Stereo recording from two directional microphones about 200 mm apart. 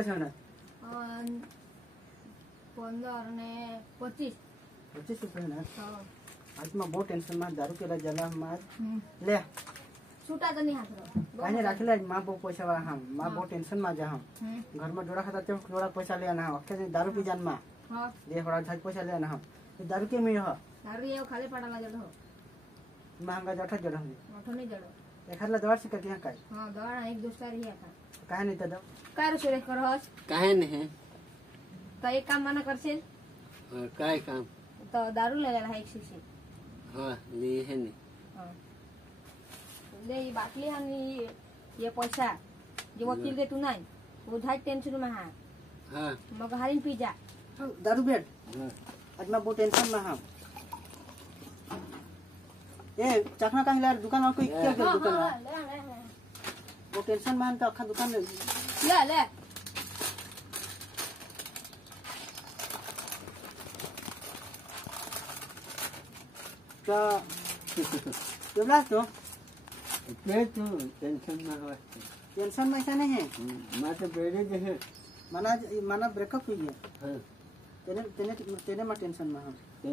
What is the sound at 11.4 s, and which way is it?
Speech, 5° left (ahead or behind).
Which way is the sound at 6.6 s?
5° left (ahead or behind).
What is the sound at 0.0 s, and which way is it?
Speech, 5° left (ahead or behind).